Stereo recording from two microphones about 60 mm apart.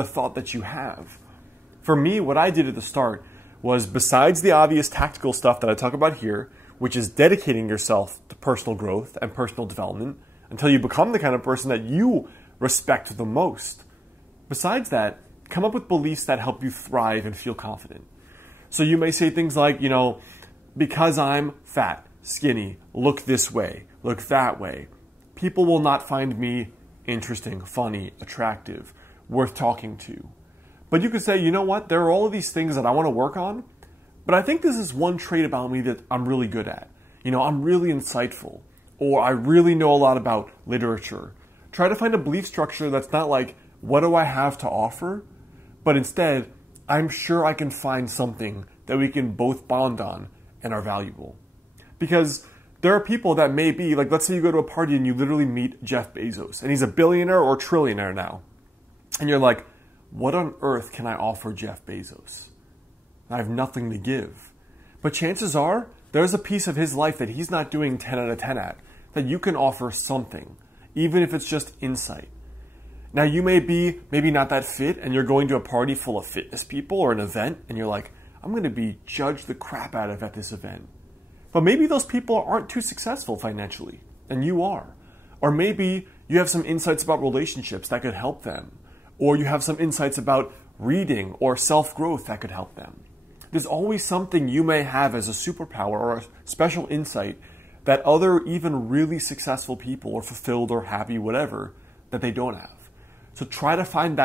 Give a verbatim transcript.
the thought that you have. For me, what I did at the start was, besides the obvious tactical stuff that I talk about here, which is dedicating yourself to personal growth and personal development until you become the kind of person that you respect the most. Besides that, come up with beliefs that help you thrive and feel confident. So you may say things like, you know, because I'm fat, skinny, look this way, look that way, people will not find me interesting, funny, attractive, worth talking to. But you could say, you know what, there are all of these things that I want to work on, but I think this is one trait about me that I'm really good at. You know, I'm really insightful, or I really know a lot about literature. Try to find a belief structure that's not like, what do I have to offer? But instead, I'm sure I can find something that we can both bond on and are valuable. Because there are people that may be, like, let's say you go to a party and you literally meet Jeff Bezos, and he's a billionaire or trillionaire now. And you're like, what on earth can I offer Jeff Bezos? I have nothing to give. But chances are, there's a piece of his life that he's not doing ten out of ten at, that you can offer something, even if it's just insight. Now you may be maybe not that fit, and you're going to a party full of fitness people or an event, and you're like, I'm going to be judged the crap out of at this event. But maybe those people aren't too successful financially, and you are. Or maybe you have some insights about relationships that could help them. Or you have some insights about reading or self-growth that could help them. There's always something you may have as a superpower or a special insight that other even really successful people or fulfilled or happy, whatever, that they don't have. So try to find that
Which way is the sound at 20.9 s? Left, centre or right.
Right.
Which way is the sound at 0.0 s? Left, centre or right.
Right.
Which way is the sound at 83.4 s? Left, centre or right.
Right.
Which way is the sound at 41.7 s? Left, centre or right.
Right.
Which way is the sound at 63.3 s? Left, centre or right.
Right.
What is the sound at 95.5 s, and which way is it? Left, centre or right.
Speech, right.